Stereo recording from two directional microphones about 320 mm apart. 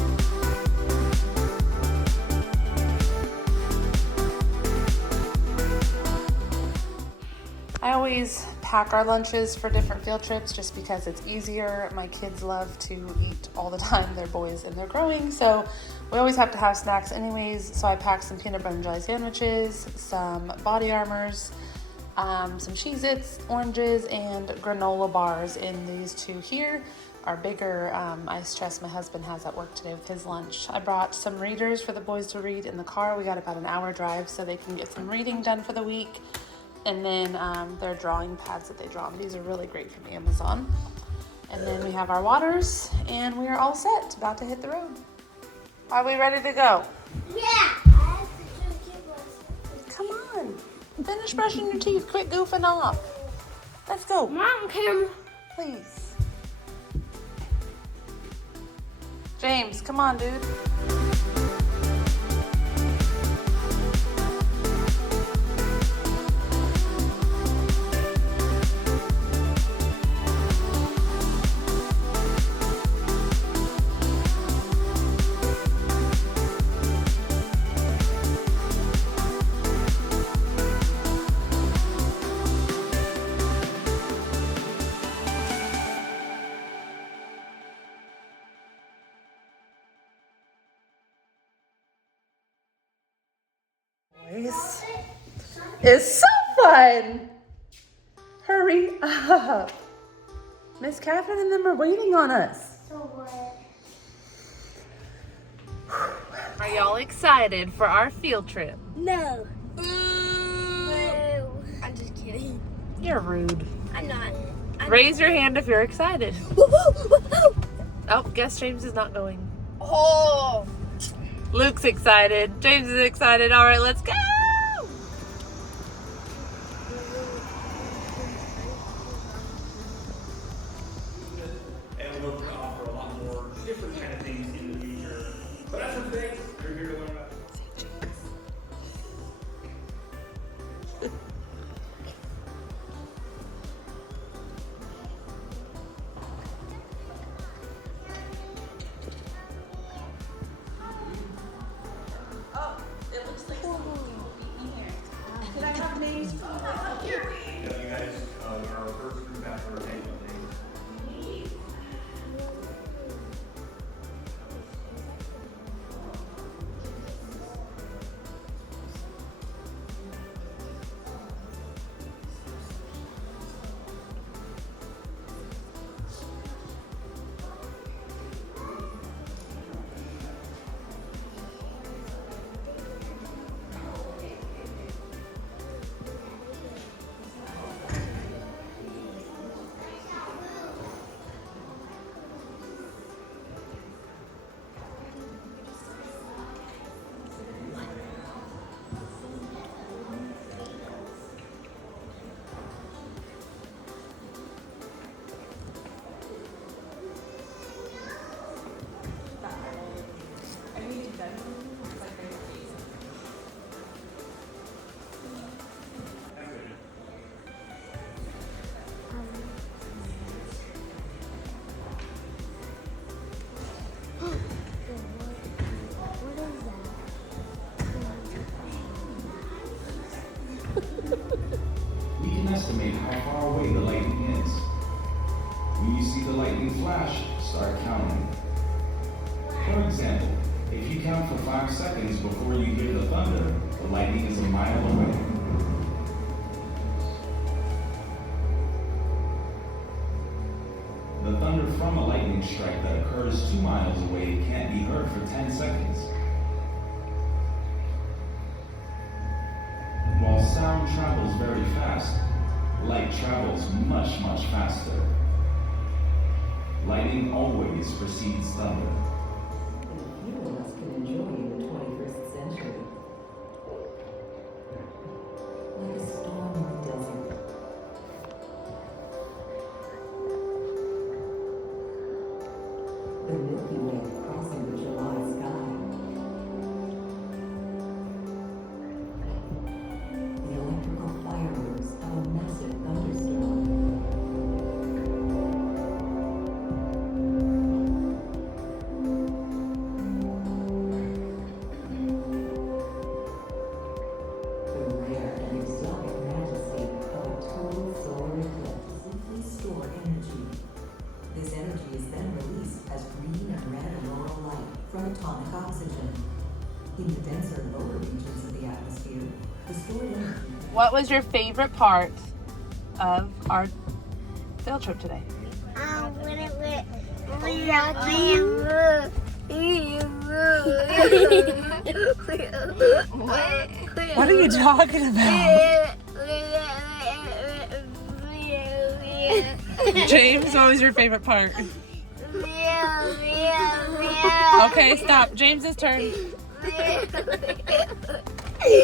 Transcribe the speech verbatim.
I always pack our lunches for different field trips just because it's easier. My kids love to eat all the time. They're boys and they're growing, so we always have to have snacks anyways. So I packed some peanut butter and jelly sandwiches, some Body Armors, um, some Cheez-Its, oranges, and granola bars in these two here. Our bigger um, ice chest my husband has at work today with his lunch. I brought some readers for the boys to read in the car. We got about an hour drive so they can get some reading done for the week. And then um, their drawing pads that they draw. These are really great from Amazon. And then we have our waters, and we are all set, about to hit the road. Are we ready to go? Yeah. Come on. Finish brushing your teeth. Quit goofing off. Let's go. Mom, Kim. Please. James, come on, dude. It's so fun. Hurry up. Miss Catherine and them are waiting on us. So what? Are y'all excited for our field trip? No. Boo. Boo. I'm just kidding. You're rude. I'm not. I'm Raise your hand if you're excited. Oh, guess James is not going. Oh. Luke's excited. James is excited. All right, let's go. And look to offer a lot more different kind of things in the future. But as of today, you're here to learn about We can estimate how far away the lightning is. When you see the lightning flash, start counting. For example, if you count for five seconds before you hear the thunder, the lightning is a mile away. The thunder from a lightning strike that occurs two miles away can't be heard for ten seconds. While sound travels very fast, light travels much, much faster. Lightning always precedes thunder. And few of us can enjoy in the twenty-first century. Like a storm in the desert. The Milky Way crossing the July sky. The electrical fireworks of a massive thunderstorm. The rare and exotic majesty of a total solar eclipse. Simply store energy. This energy is then released as green and red auroral light from atomic oxygen. In the denser lower regions of the atmosphere, the stored energy. What was your favorite part of our field trip today? Um, when it went, we are What are you talking about? James, what was your favorite part? Okay, stop. James's turn.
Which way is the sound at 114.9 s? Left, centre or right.
Centre.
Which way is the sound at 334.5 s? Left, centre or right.
Centre.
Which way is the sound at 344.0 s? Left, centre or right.
Centre.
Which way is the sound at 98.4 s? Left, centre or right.
Centre.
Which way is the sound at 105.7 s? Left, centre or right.
Centre.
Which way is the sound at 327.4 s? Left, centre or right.
Centre.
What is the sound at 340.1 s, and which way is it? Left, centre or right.
Speech, right.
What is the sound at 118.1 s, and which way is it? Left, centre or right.
Speech, centre.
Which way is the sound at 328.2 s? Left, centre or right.
Centre.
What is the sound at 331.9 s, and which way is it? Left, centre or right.
Speech, centre.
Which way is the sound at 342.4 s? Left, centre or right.
Centre.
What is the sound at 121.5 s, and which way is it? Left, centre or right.
Speech, centre.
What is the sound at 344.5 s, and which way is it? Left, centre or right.
A woman's voice, centre.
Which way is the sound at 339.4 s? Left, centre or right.
Centre.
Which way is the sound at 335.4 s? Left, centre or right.
Centre.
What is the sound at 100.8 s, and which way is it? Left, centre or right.
A woman's voice, centre.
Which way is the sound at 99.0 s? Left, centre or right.
Centre.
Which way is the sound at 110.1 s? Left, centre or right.
Centre.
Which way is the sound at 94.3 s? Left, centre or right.
Centre.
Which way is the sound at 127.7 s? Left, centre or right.
Left.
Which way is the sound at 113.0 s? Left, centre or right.
Centre.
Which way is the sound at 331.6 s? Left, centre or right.
Left.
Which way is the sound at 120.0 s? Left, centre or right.
Centre.